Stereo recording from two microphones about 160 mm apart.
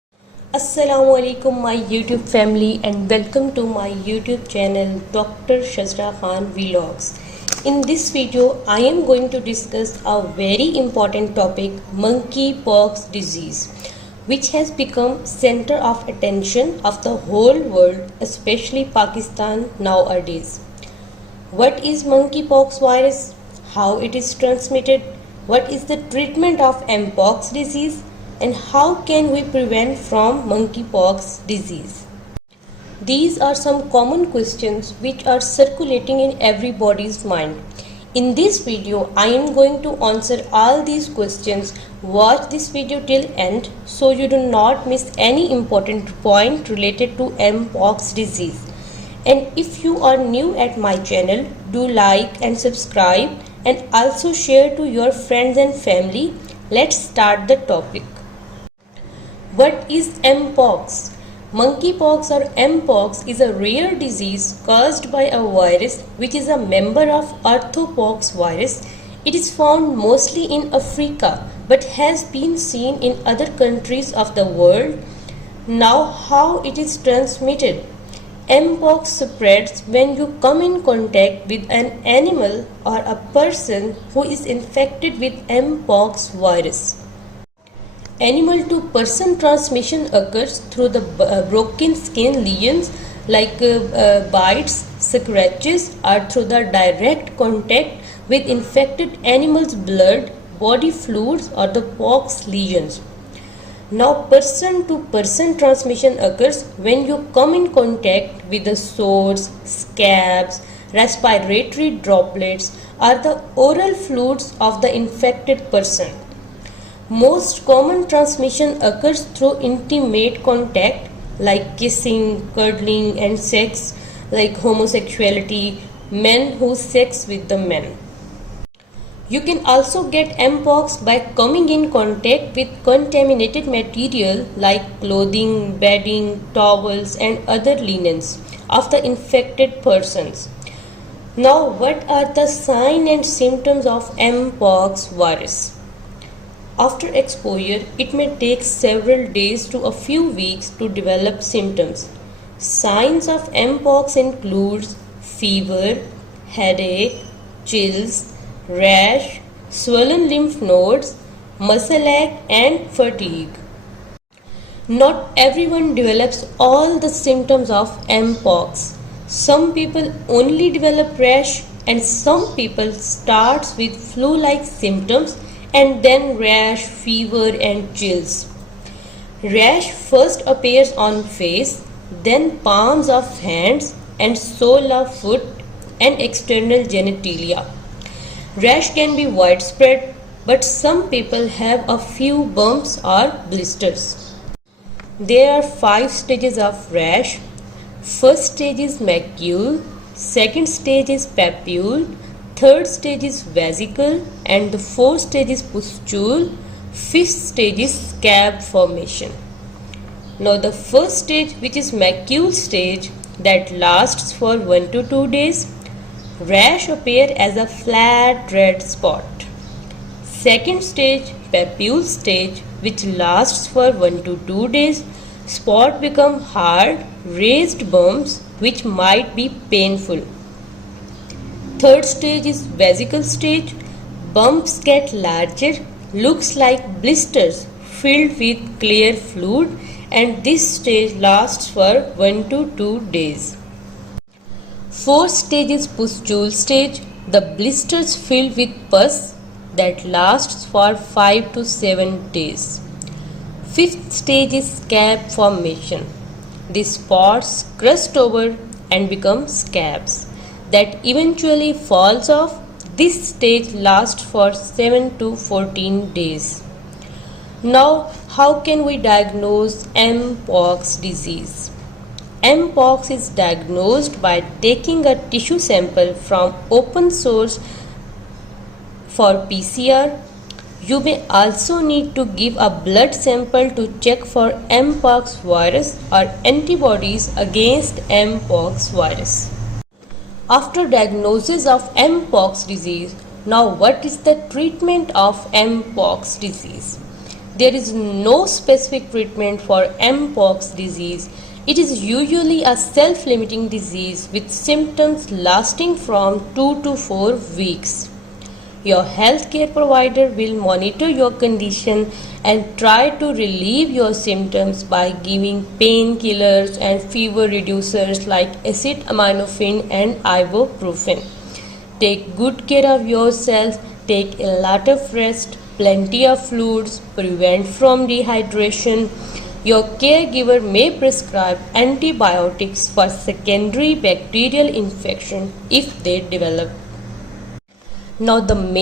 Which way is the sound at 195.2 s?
45° left (ahead or behind).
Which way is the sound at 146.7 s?
50° left (ahead or behind).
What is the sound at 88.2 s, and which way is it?
A woman's voice, 45° left (ahead or behind).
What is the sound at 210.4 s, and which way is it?
A woman's voice, 45° left (ahead or behind).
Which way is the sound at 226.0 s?
45° left (ahead or behind).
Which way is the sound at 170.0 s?
45° left (ahead or behind).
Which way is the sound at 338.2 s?
25° left (ahead or behind).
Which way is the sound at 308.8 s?
35° left (ahead or behind).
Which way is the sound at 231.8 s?
50° left (ahead or behind).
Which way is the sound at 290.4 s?
35° left (ahead or behind).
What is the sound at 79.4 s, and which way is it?
A woman's voice, 40° left (ahead or behind).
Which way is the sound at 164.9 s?
40° left (ahead or behind).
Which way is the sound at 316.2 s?
35° left (ahead or behind).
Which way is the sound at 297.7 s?
35° left (ahead or behind).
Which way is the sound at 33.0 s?
40° left (ahead or behind).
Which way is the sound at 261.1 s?
30° left (ahead or behind).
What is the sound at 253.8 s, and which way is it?
Speech, 30° left (ahead or behind).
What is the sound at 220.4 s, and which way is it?
A woman's voice, 50° left (ahead or behind).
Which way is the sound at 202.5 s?
40° left (ahead or behind).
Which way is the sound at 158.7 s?
45° left (ahead or behind).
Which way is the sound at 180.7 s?
45° left (ahead or behind).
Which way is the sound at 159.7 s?
40° left (ahead or behind).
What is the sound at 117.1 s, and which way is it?
A woman's voice, 45° left (ahead or behind).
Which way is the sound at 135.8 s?
45° left (ahead or behind).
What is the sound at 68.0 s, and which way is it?
A woman's voice, 45° left (ahead or behind).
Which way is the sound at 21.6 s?
40° left (ahead or behind).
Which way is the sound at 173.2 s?
40° left (ahead or behind).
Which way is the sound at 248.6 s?
30° left (ahead or behind).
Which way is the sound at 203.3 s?
40° left (ahead or behind).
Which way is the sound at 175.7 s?
45° left (ahead or behind).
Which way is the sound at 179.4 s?
50° left (ahead or behind).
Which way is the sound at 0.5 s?
45° left (ahead or behind).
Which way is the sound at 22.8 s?
40° left (ahead or behind).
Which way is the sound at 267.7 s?
35° left (ahead or behind).